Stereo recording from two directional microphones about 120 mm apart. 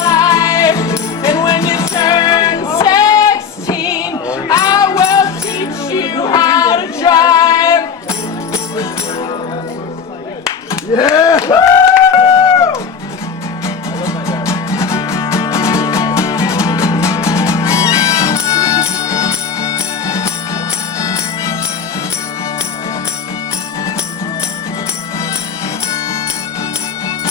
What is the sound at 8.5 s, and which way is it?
Music, 25° left (ahead or behind).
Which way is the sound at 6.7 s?
35° left (ahead or behind).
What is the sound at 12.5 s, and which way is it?
Music, 25° left (ahead or behind).